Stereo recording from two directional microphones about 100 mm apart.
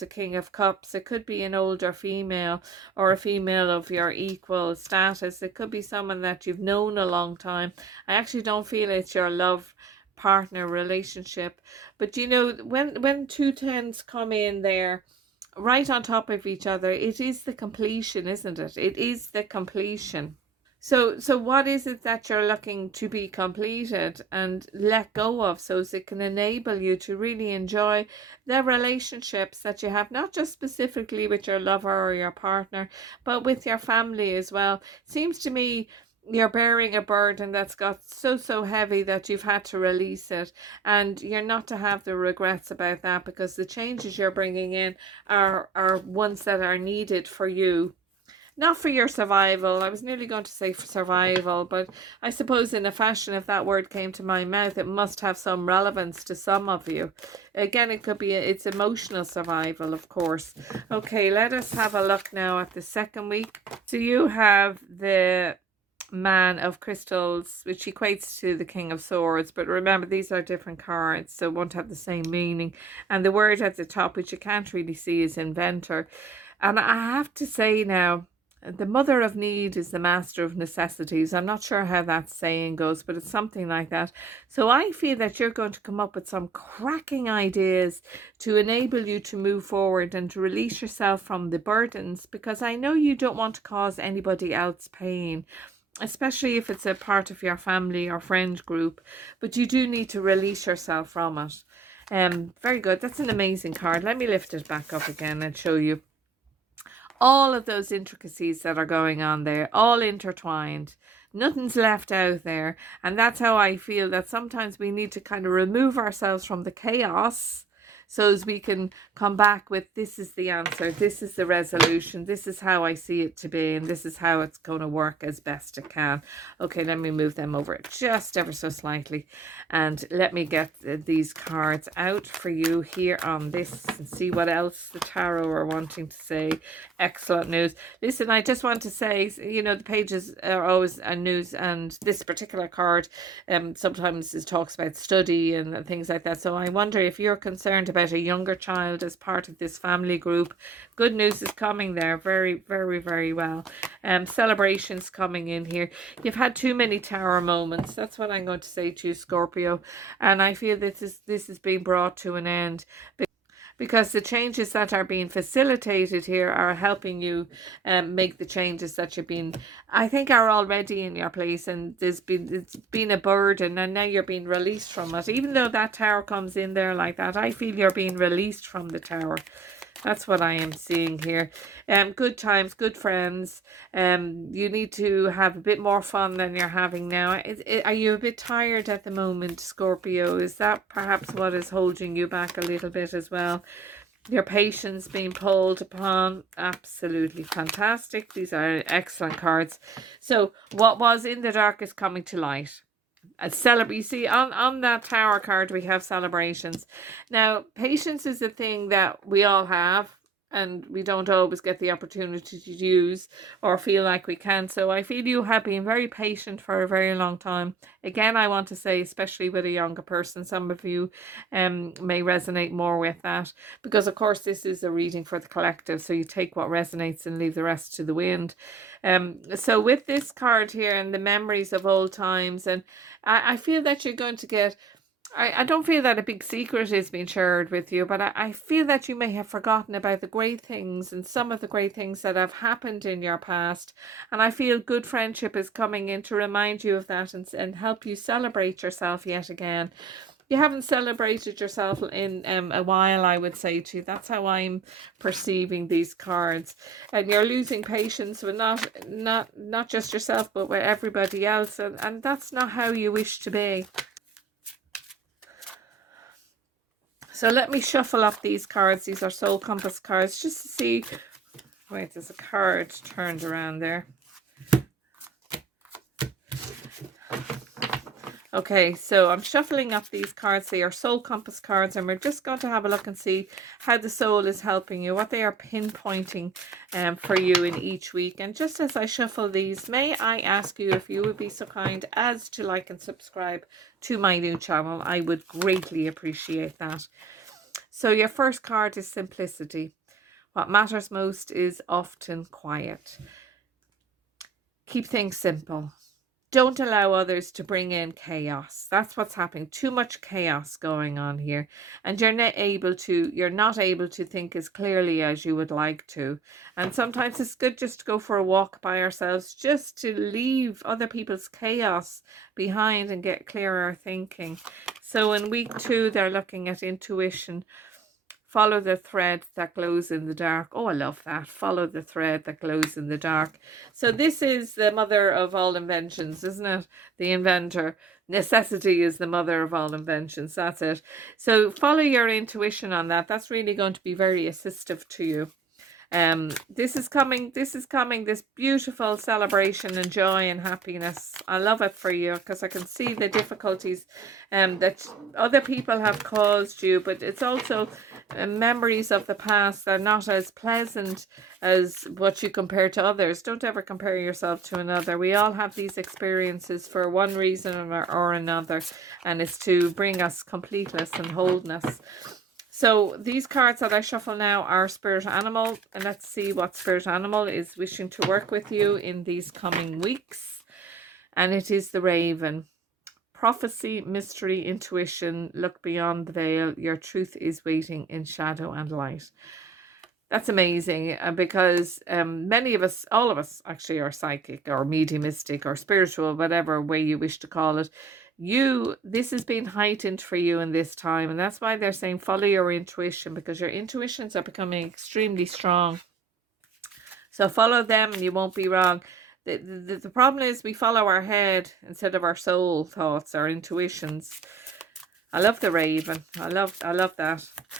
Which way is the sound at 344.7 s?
30° right (ahead or behind).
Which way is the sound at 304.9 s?
30° right (ahead or behind).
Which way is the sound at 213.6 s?
35° right (ahead or behind).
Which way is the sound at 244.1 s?
25° right (ahead or behind).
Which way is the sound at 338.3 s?
20° right (ahead or behind).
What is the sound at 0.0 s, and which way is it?
Speech, 35° right (ahead or behind).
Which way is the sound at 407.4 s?
25° right (ahead or behind).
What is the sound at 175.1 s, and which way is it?
A woman's voice, 25° right (ahead or behind).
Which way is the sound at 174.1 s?
40° right (ahead or behind).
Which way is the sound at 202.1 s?
10° right (ahead or behind).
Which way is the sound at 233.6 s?
50° right (ahead or behind).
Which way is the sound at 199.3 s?
20° right (ahead or behind).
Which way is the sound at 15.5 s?
35° right (ahead or behind).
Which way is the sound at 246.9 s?
40° right (ahead or behind).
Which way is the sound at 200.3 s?
55° right (ahead or behind).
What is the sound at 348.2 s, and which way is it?
Speech, 25° right (ahead or behind).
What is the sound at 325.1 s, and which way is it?
A woman's voice, 15° right (ahead or behind).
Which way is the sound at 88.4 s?
35° right (ahead or behind).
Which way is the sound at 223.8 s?
45° right (ahead or behind).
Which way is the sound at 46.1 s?
30° right (ahead or behind).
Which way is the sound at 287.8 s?
30° right (ahead or behind).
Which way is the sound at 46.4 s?
30° right (ahead or behind).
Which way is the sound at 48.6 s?
30° right (ahead or behind).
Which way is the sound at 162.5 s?
25° right (ahead or behind).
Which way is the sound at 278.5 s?
35° right (ahead or behind).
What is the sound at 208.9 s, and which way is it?
Speech, 35° right (ahead or behind).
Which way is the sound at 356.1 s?
5° right (ahead or behind).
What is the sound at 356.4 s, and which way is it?
Speech, 25° right (ahead or behind).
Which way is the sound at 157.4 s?
45° right (ahead or behind).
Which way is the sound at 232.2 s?
30° right (ahead or behind).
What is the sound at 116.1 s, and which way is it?
Speech, 30° right (ahead or behind).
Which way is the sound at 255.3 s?
40° right (ahead or behind).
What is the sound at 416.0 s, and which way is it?
Speech, 15° right (ahead or behind).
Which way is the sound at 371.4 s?
30° right (ahead or behind).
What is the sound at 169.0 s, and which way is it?
Speech, 40° right (ahead or behind).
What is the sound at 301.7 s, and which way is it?
Speech, 25° right (ahead or behind).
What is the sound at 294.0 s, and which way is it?
Speech, 30° right (ahead or behind).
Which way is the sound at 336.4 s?
30° right (ahead or behind).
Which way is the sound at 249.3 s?
40° right (ahead or behind).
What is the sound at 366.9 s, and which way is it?
Speech, 40° right (ahead or behind).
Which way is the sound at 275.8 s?
15° right (ahead or behind).